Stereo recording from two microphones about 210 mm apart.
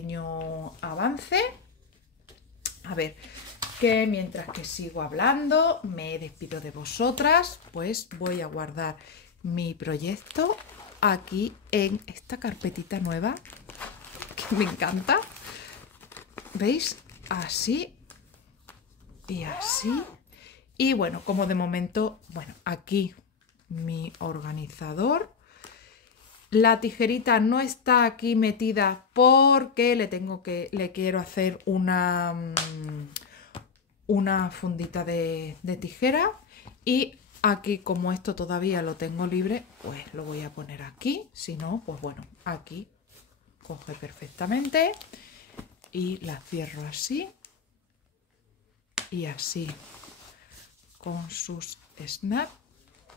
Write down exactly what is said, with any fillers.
pequeño avance. A ver, que mientras que sigo hablando me despido de vosotras, pues voy a guardar mi proyecto aquí en esta carpetita nueva que me encanta. ¿Veis? Así y así. Y bueno, como de momento, bueno, aquí mi organizador. La tijerita no está aquí metida porque le tengo que, le quiero hacer una, una fundita de, de tijera. Y aquí, como esto todavía lo tengo libre, pues lo voy a poner aquí. Si no, pues bueno, aquí coge perfectamente. Y la cierro así. Y así. Con sus snaps.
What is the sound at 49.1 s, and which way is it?
Speech, 45° left (ahead or behind).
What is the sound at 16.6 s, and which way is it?
Speech, 50° left (ahead or behind).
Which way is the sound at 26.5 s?
45° left (ahead or behind).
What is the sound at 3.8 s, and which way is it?
Speech, 55° left (ahead or behind).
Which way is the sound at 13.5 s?
10° left (ahead or behind).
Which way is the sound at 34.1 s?
45° left (ahead or behind).